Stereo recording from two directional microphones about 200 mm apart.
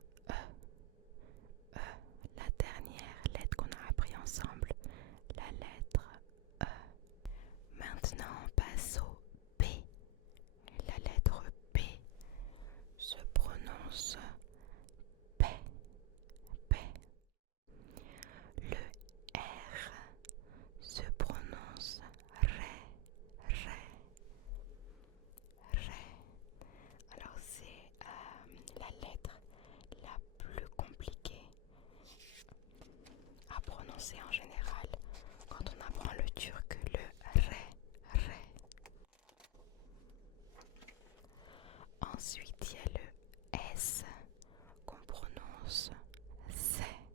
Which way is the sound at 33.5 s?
30° left (ahead or behind).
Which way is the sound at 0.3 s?
65° right (ahead or behind).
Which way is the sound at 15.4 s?
50° right (ahead or behind).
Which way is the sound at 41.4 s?
25° left (ahead or behind).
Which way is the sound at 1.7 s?
65° right (ahead or behind).